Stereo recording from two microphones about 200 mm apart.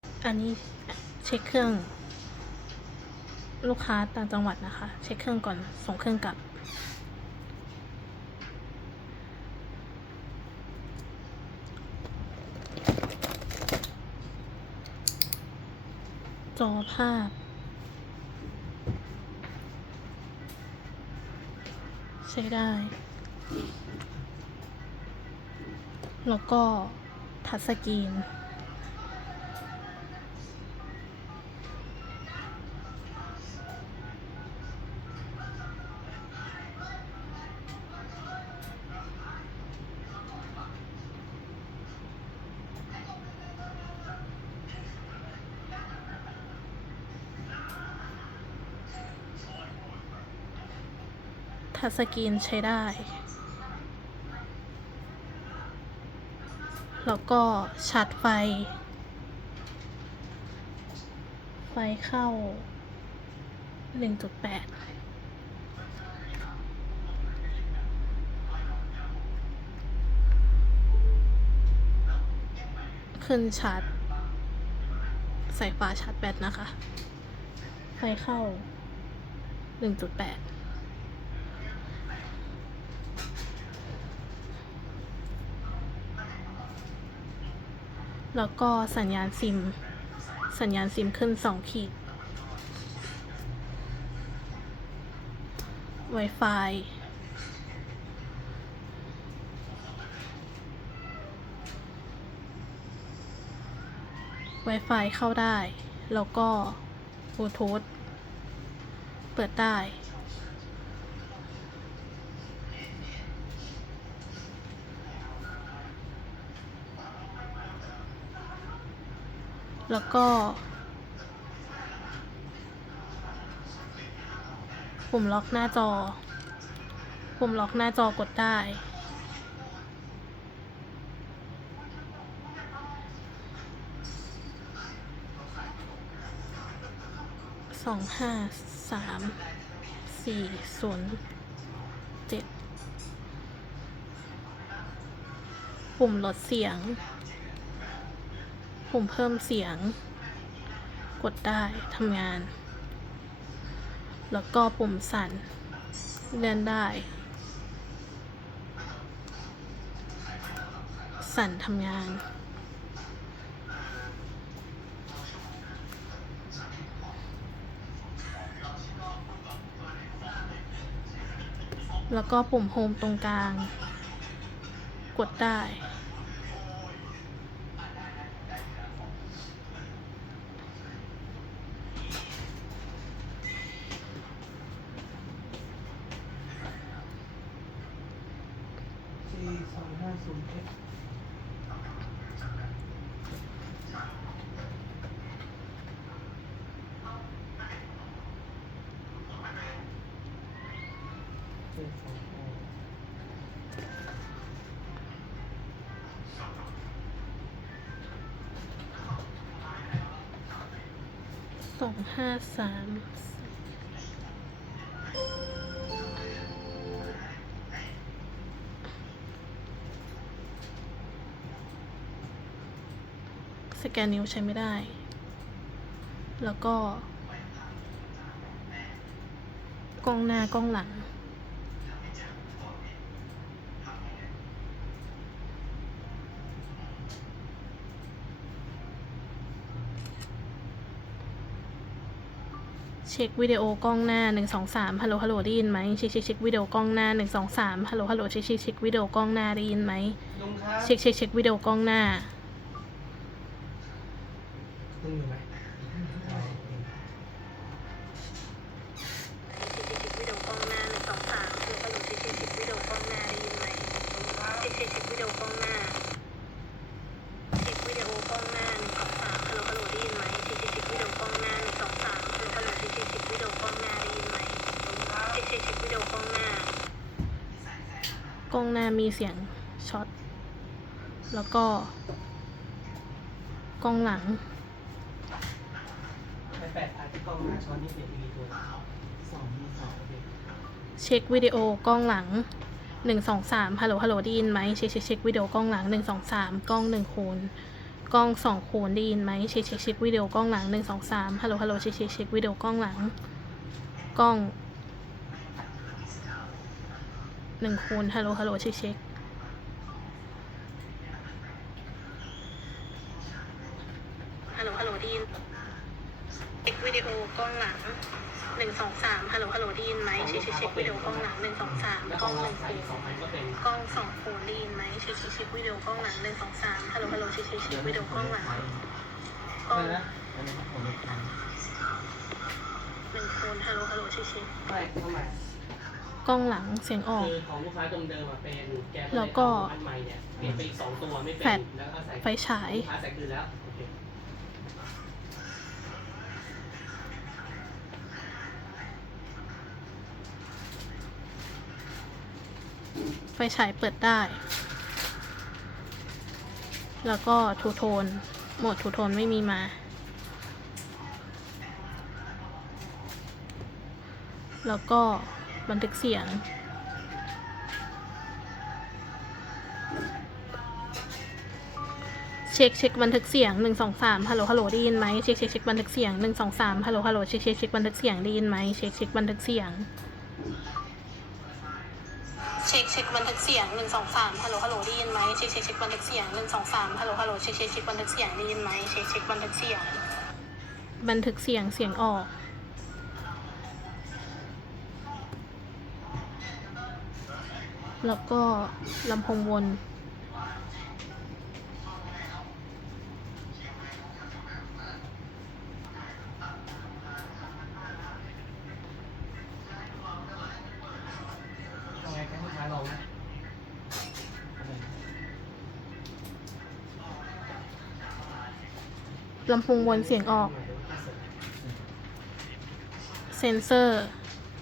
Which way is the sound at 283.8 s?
Centre (ahead or behind).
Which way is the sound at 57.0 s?
5° right (ahead or behind).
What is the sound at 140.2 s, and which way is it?
A woman's voice, centre (ahead or behind).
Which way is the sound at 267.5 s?
10° left (ahead or behind).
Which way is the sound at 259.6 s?
10° left (ahead or behind).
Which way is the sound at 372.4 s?
5° left (ahead or behind).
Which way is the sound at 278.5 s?
Centre (ahead or behind).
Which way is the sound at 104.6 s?
Centre (ahead or behind).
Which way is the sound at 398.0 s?
20° left (ahead or behind).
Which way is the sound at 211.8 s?
10° right (ahead or behind).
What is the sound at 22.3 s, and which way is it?
A woman's voice, 30° left (ahead or behind).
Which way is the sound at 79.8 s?
20° left (ahead or behind).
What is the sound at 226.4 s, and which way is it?
A woman's voice, centre (ahead or behind).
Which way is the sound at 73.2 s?
Centre (ahead or behind).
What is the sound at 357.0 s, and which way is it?
Speech, centre (ahead or behind).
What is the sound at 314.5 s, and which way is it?
Vehicle, 10° left (ahead or behind).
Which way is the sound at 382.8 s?
15° left (ahead or behind).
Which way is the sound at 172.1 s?
Centre (ahead or behind).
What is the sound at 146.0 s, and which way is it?
A woman's voice, centre (ahead or behind).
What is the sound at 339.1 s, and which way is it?
A woman's voice, 5° left (ahead or behind).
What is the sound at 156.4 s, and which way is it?
A woman's voice, centre (ahead or behind).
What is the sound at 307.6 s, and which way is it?
Speech, centre (ahead or behind).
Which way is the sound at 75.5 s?
Centre (ahead or behind).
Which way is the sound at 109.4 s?
5° left (ahead or behind).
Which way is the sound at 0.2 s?
5° left (ahead or behind).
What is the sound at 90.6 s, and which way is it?
A woman's voice, 5° left (ahead or behind).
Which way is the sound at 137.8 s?
Centre (ahead or behind).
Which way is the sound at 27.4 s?
10° left (ahead or behind).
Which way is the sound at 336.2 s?
5° left (ahead or behind).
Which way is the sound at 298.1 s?
Centre (ahead or behind).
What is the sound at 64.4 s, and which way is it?
Speech, 10° left (ahead or behind).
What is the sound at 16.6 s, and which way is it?
A woman's voice, 30° left (ahead or behind).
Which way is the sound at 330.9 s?
10° left (ahead or behind).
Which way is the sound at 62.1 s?
30° left (ahead or behind).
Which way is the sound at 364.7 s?
Centre (ahead or behind).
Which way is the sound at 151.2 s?
Centre (ahead or behind).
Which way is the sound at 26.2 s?
30° left (ahead or behind).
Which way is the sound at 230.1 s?
10° right (ahead or behind).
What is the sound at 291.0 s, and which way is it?
A woman's voice, centre (ahead or behind).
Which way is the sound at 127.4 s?
5° left (ahead or behind).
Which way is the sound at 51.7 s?
5° right (ahead or behind).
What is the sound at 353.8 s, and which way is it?
Speech, centre (ahead or behind).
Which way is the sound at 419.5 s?
20° left (ahead or behind).